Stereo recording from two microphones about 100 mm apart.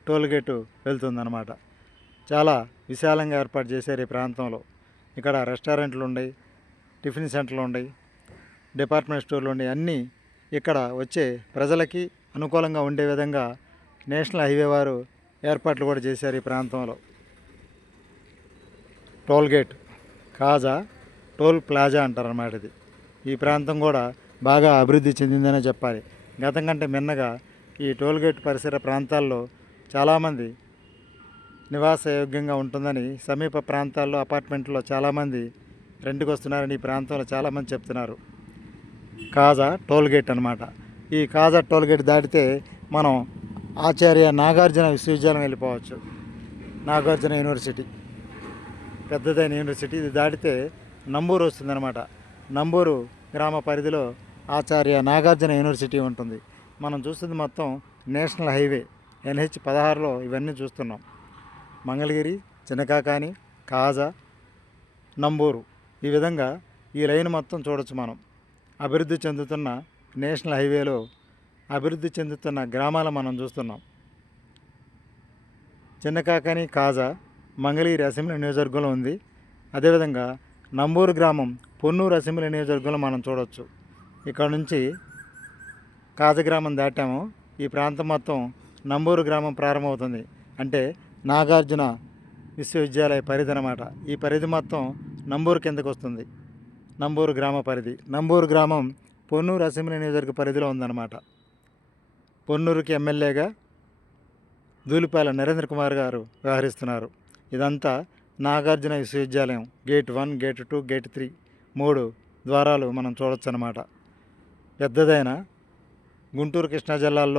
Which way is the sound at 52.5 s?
20° left (ahead or behind).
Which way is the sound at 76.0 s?
15° left (ahead or behind).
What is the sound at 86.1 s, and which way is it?
A man's voice, 20° left (ahead or behind).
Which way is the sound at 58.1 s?
25° left (ahead or behind).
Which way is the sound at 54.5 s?
25° left (ahead or behind).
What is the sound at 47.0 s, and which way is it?
Speech, 20° left (ahead or behind).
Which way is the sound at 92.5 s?
15° left (ahead or behind).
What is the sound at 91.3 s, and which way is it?
A man's voice, 55° left (ahead or behind).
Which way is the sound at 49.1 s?
20° left (ahead or behind).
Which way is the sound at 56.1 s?
30° left (ahead or behind).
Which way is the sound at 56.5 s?
20° left (ahead or behind).